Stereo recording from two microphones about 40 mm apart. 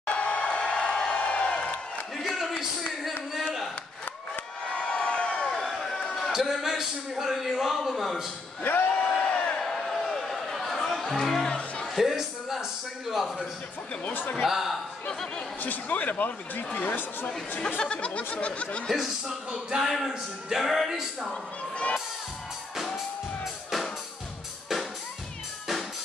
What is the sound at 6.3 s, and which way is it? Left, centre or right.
A man's voice, centre.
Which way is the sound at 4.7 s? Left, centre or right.
Left.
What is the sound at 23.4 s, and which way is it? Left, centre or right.
Music, centre.